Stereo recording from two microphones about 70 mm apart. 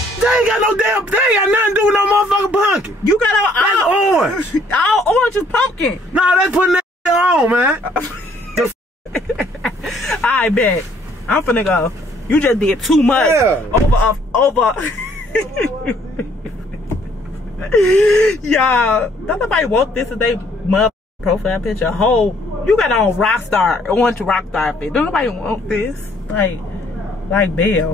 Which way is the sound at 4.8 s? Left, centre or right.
Centre.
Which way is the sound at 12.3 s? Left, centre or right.
Centre.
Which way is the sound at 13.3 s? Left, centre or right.
Right.